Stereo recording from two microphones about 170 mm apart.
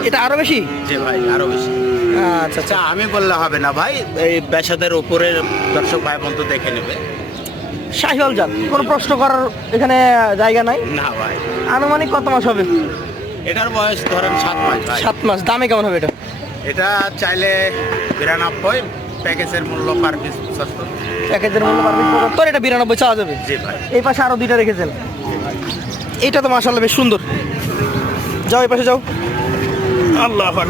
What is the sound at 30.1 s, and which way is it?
Speech, 10° left (ahead or behind).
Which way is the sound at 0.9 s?
30° left (ahead or behind).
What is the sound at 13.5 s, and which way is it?
Speech, 35° left (ahead or behind).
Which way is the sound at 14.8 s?
Centre (ahead or behind).